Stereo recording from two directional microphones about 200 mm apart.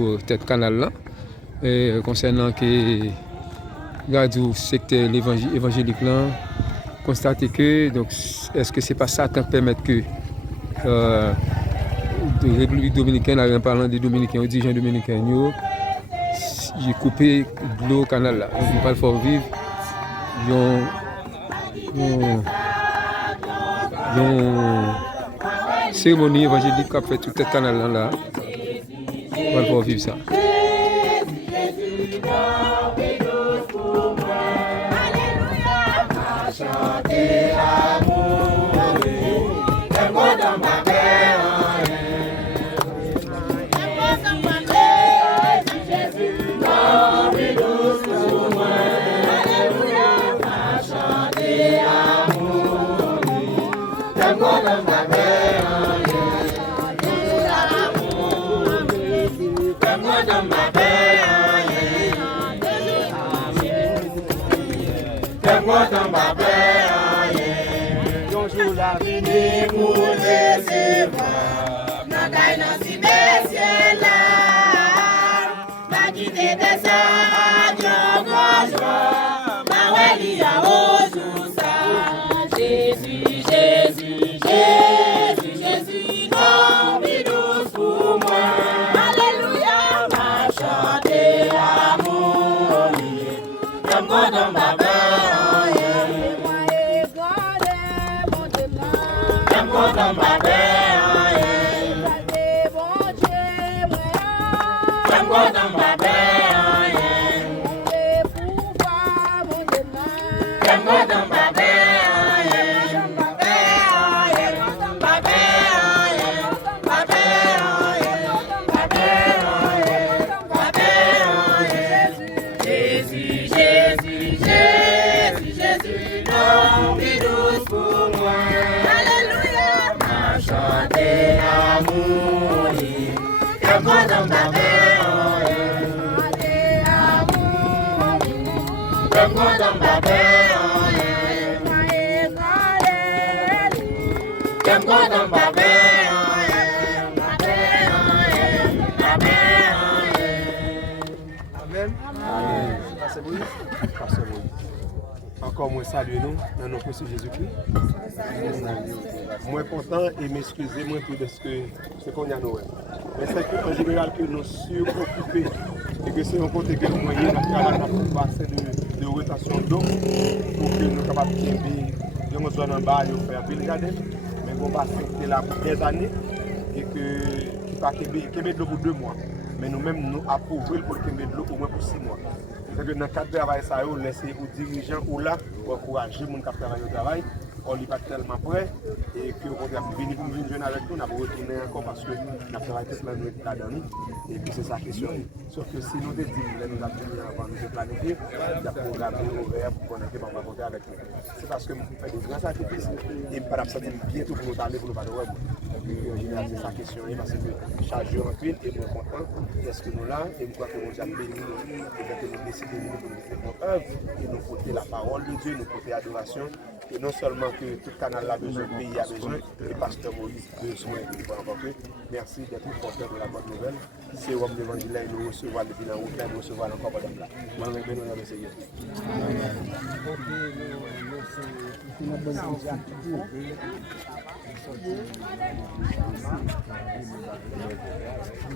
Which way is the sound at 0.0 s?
Centre (ahead or behind).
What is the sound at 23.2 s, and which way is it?
Choir, centre (ahead or behind).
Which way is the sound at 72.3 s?
45° right (ahead or behind).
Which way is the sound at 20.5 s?
Centre (ahead or behind).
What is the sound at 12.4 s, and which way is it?
Speech, 5° left (ahead or behind).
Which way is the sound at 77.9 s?
35° right (ahead or behind).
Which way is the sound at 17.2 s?
5° left (ahead or behind).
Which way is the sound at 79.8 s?
35° right (ahead or behind).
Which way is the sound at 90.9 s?
25° right (ahead or behind).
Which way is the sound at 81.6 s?
25° right (ahead or behind).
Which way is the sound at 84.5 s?
25° right (ahead or behind).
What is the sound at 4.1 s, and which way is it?
Speech, 5° left (ahead or behind).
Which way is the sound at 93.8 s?
25° right (ahead or behind).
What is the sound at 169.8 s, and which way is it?
Vehicle, 50° left (ahead or behind).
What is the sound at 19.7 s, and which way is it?
Music, 15° right (ahead or behind).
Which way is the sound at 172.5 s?
Centre (ahead or behind).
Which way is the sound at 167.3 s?
5° right (ahead or behind).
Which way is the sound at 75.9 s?
40° right (ahead or behind).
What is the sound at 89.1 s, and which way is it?
Music, 25° right (ahead or behind).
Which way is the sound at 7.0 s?
Centre (ahead or behind).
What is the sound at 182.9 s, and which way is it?
Speech, centre (ahead or behind).